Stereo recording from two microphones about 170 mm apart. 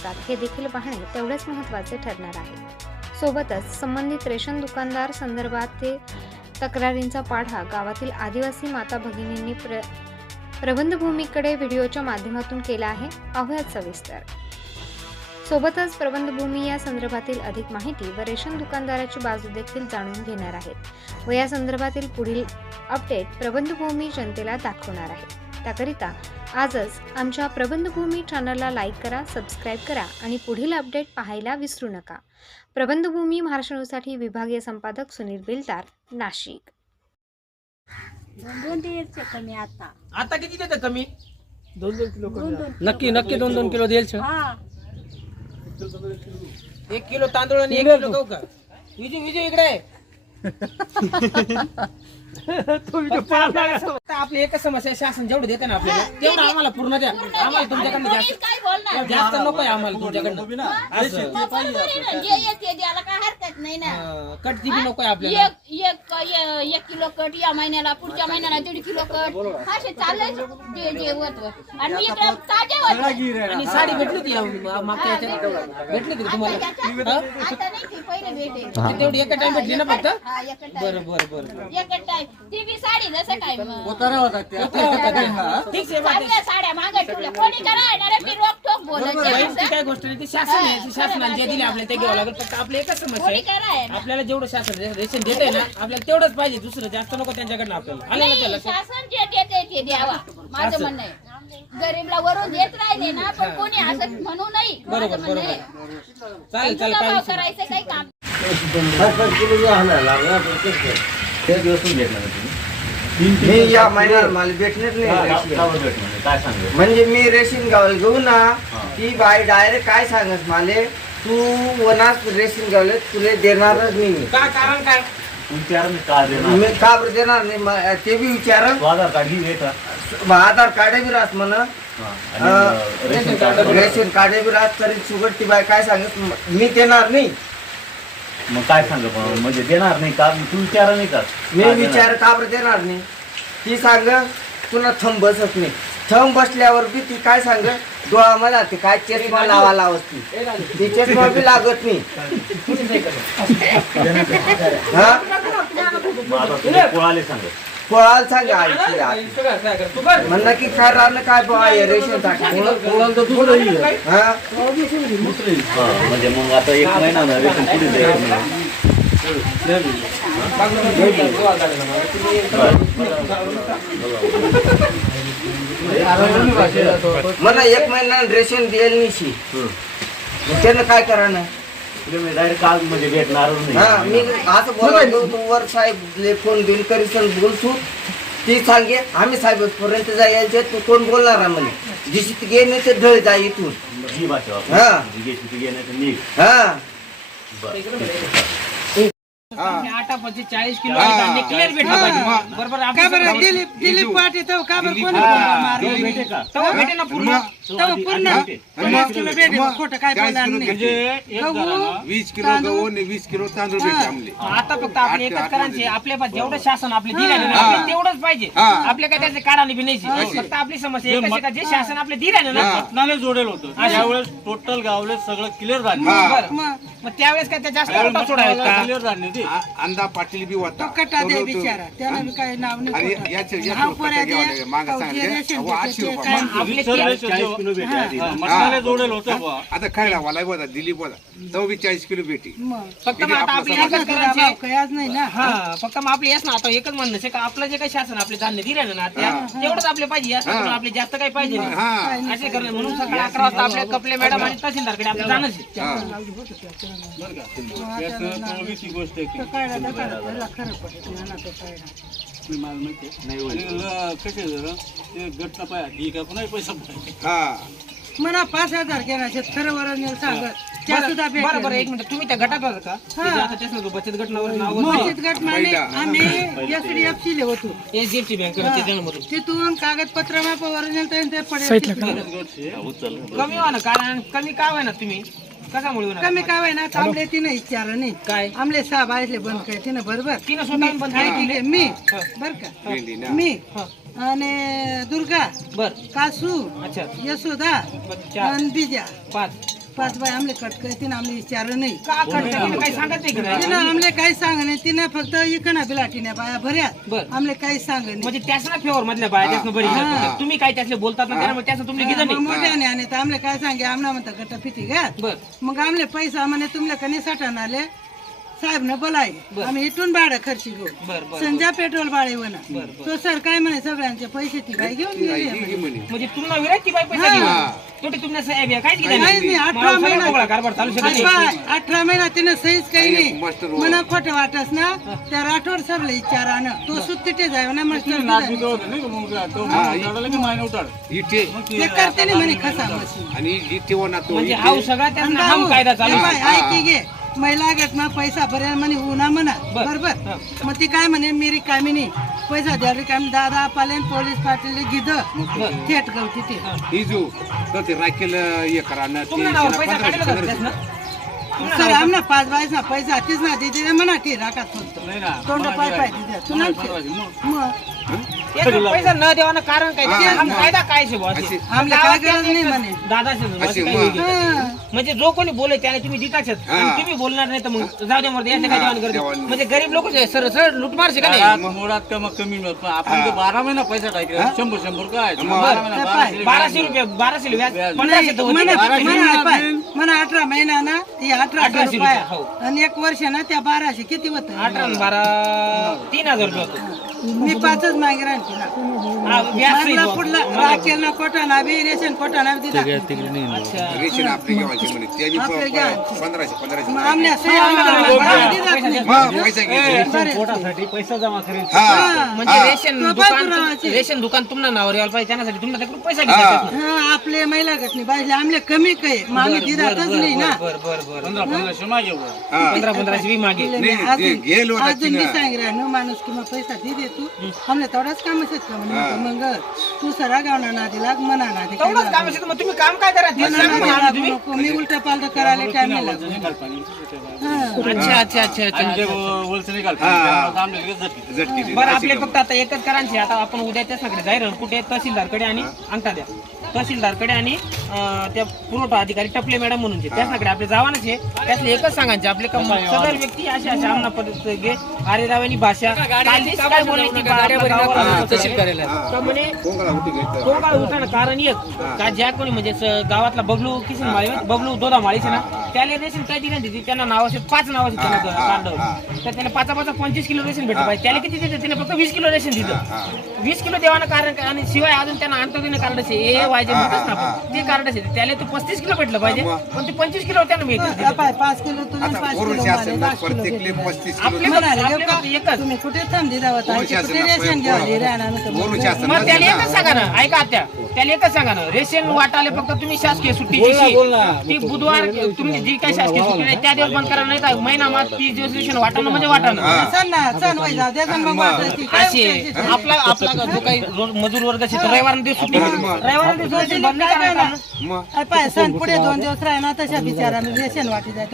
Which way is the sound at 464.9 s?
5° left (ahead or behind).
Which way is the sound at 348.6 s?
5° left (ahead or behind).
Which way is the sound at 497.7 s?
10° left (ahead or behind).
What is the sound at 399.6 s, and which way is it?
A man's voice, 5° left (ahead or behind).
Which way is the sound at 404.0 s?
10° left (ahead or behind).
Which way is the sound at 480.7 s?
Centre (ahead or behind).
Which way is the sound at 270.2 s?
Centre (ahead or behind).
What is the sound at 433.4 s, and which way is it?
A man's voice, 5° left (ahead or behind).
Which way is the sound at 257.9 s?
Centre (ahead or behind).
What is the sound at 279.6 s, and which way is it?
Speech, centre (ahead or behind).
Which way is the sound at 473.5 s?
15° left (ahead or behind).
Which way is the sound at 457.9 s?
Centre (ahead or behind).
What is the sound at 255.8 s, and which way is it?
Speech, 5° left (ahead or behind).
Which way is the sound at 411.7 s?
5° left (ahead or behind).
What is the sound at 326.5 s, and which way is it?
A man's voice, 10° left (ahead or behind).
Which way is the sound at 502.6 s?
15° left (ahead or behind).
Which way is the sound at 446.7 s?
Centre (ahead or behind).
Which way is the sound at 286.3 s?
5° left (ahead or behind).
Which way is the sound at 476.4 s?
5° left (ahead or behind).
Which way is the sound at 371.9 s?
5° left (ahead or behind).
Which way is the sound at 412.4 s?
15° left (ahead or behind).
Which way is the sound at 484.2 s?
Centre (ahead or behind).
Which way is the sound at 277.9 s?
50° left (ahead or behind).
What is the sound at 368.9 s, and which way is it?
Speech, 15° left (ahead or behind).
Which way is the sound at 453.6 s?
5° left (ahead or behind).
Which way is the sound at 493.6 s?
35° right (ahead or behind).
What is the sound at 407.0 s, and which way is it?
A man's voice, 5° left (ahead or behind).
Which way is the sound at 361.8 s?
5° left (ahead or behind).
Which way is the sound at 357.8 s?
5° left (ahead or behind).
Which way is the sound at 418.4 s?
5° left (ahead or behind).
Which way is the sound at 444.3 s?
5° left (ahead or behind).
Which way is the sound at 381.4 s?
Centre (ahead or behind).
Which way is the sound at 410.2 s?
10° left (ahead or behind).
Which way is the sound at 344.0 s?
10° left (ahead or behind).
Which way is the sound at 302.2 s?
5° left (ahead or behind).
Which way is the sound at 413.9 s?
15° left (ahead or behind).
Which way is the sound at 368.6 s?
Centre (ahead or behind).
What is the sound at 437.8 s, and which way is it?
Speech, 10° left (ahead or behind).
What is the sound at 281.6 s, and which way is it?
Speech, centre (ahead or behind).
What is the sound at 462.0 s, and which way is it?
Speech, centre (ahead or behind).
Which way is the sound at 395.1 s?
10° left (ahead or behind).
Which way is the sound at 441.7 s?
5° left (ahead or behind).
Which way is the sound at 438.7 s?
5° right (ahead or behind).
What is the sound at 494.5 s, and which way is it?
Speech, 15° left (ahead or behind).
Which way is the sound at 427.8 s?
10° left (ahead or behind).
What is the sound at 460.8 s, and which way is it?
Speech, 20° right (ahead or behind).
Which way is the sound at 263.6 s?
5° right (ahead or behind).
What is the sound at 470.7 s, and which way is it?
Speech, 5° left (ahead or behind).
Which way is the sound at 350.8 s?
5° left (ahead or behind).